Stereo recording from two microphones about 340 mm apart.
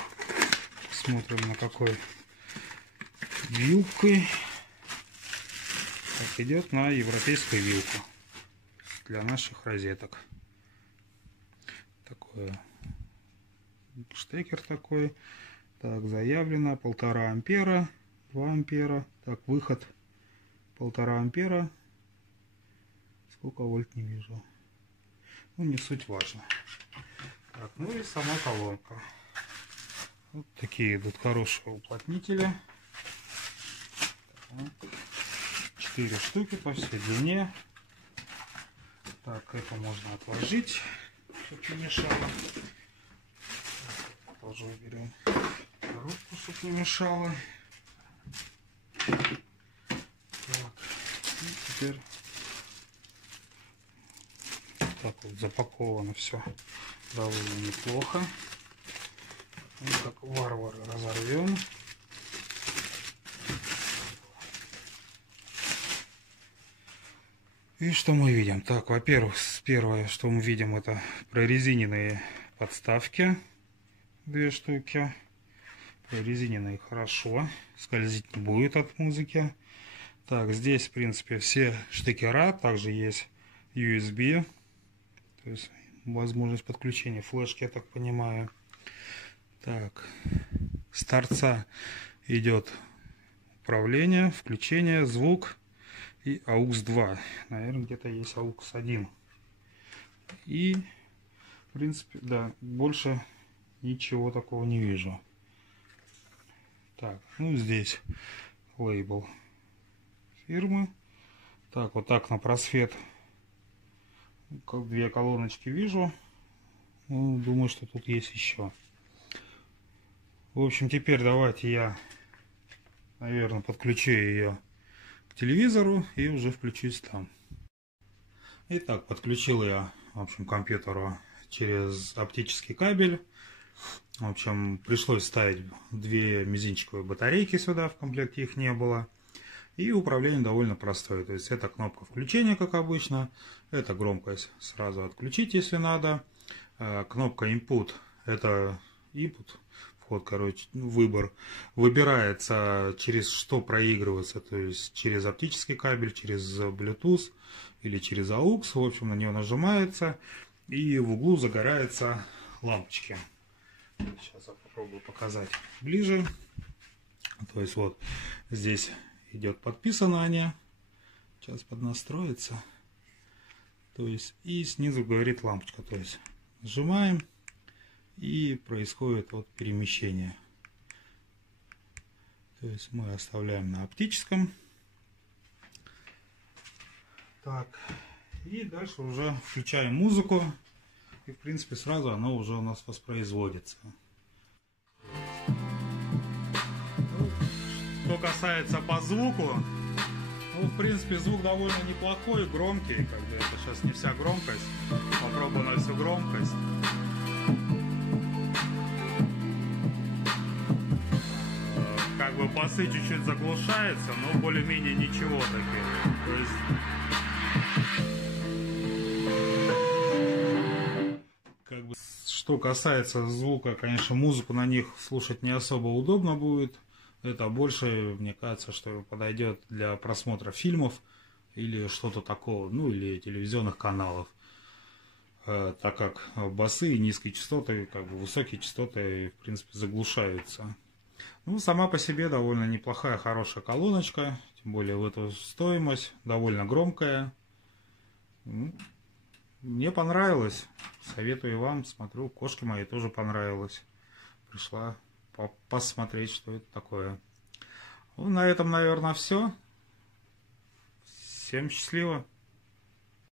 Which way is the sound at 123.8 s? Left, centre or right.
Right.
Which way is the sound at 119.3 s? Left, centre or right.
Centre.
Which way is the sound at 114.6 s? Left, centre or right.
Right.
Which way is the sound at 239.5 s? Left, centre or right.
Centre.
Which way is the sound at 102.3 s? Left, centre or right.
Right.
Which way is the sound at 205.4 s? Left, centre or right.
Centre.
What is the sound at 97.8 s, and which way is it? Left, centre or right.
Speech, right.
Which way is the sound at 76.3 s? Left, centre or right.
Right.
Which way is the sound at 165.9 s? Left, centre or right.
Right.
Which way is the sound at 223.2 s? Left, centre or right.
Left.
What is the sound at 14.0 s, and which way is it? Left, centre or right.
Speech, right.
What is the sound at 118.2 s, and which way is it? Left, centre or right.
Speech, centre.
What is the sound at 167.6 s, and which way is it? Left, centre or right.
Speech, right.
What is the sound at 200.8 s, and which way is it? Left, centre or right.
Speech, centre.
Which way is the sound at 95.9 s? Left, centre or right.
Right.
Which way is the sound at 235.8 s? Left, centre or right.
Centre.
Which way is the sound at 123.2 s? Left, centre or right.
Right.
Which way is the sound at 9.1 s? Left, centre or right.
Right.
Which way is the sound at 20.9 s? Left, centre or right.
Right.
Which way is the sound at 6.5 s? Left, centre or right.
Right.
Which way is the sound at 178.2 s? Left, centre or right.
Centre.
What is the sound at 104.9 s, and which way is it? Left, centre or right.
Speech, right.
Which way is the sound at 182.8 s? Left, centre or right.
Centre.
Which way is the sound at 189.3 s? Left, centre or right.
Centre.